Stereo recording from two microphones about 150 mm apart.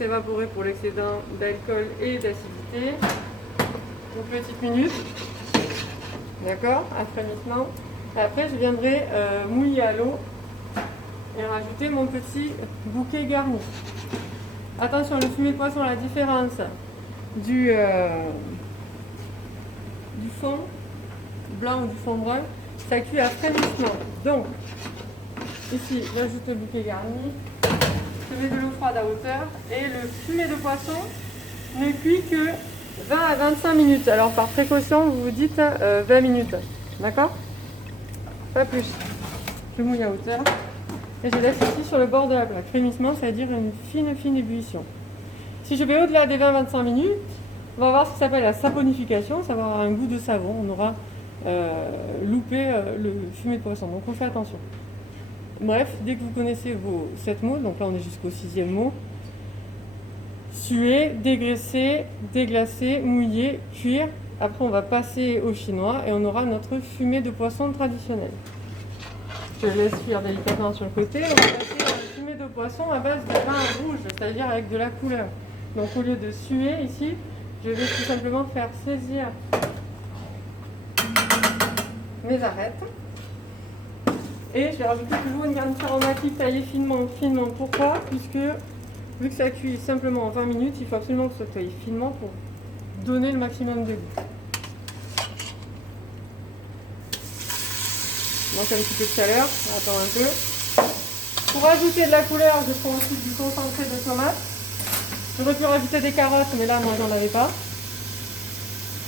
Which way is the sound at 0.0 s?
75° left (ahead or behind).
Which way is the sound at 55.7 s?
55° left (ahead or behind).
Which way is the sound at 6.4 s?
65° left (ahead or behind).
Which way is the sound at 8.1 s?
55° left (ahead or behind).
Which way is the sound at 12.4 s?
55° left (ahead or behind).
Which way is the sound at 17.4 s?
75° left (ahead or behind).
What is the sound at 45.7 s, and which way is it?
A woman's voice, 50° left (ahead or behind).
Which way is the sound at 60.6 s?
55° left (ahead or behind).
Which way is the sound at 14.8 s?
35° left (ahead or behind).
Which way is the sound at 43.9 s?
50° left (ahead or behind).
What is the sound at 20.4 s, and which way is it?
A woman's voice, 50° left (ahead or behind).